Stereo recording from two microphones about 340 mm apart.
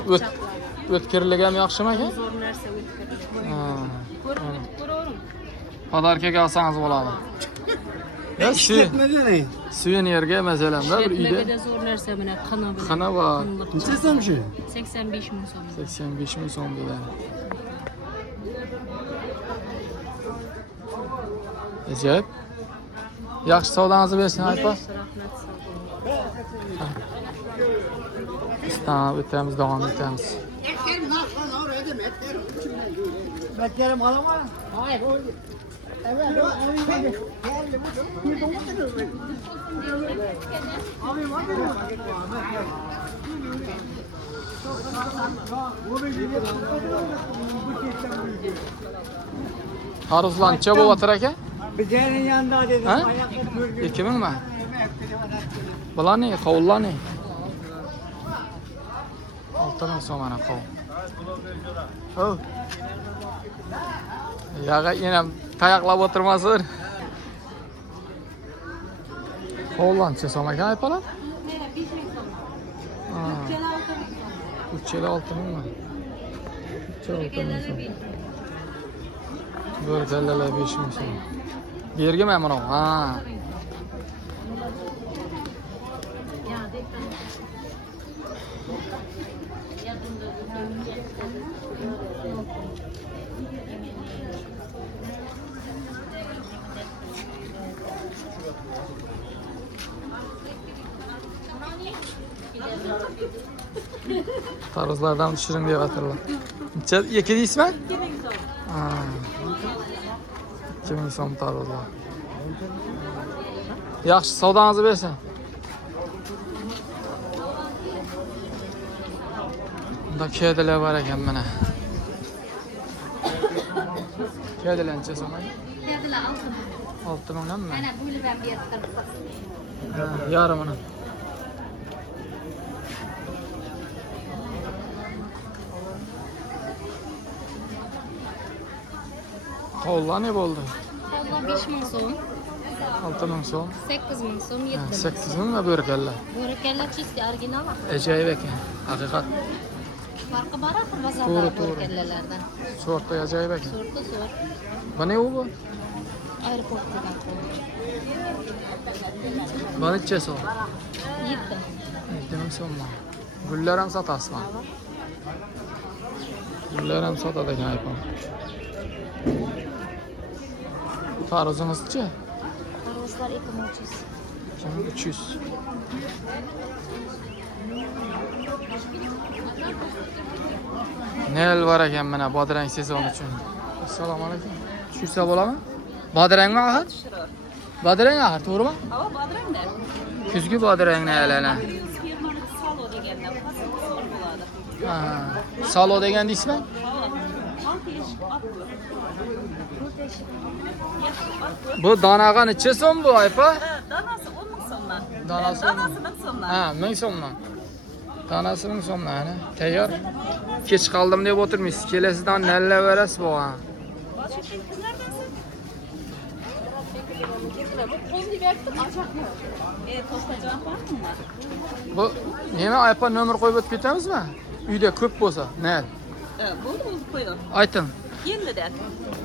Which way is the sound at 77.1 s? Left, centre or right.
Centre.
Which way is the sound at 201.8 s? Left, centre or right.
Centre.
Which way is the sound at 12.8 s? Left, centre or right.
Centre.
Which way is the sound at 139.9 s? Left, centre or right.
Centre.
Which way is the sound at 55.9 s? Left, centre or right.
Centre.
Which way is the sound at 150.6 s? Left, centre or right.
Centre.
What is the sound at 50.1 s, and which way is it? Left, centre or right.
A man's voice, centre.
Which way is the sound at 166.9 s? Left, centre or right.
Centre.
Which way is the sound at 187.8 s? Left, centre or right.
Centre.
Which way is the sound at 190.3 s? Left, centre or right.
Centre.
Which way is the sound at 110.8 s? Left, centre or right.
Centre.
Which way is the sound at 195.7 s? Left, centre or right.
Centre.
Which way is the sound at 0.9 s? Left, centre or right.
Centre.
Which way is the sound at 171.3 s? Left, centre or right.
Centre.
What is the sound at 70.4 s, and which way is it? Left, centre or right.
A man's voice, centre.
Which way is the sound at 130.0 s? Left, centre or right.
Centre.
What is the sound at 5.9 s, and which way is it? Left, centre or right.
Speech, centre.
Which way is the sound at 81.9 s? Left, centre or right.
Centre.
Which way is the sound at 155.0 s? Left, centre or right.
Centre.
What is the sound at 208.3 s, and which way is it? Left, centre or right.
Speech, centre.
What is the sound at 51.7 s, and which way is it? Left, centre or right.
Speech, left.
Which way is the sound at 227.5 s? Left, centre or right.
Centre.